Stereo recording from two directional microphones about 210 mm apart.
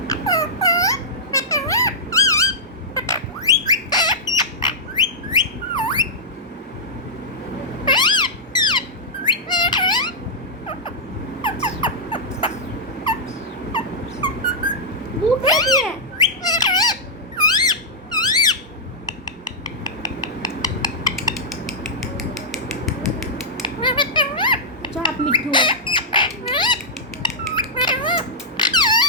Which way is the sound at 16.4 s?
20° left (ahead or behind).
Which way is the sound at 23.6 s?
20° left (ahead or behind).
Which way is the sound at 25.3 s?
25° left (ahead or behind).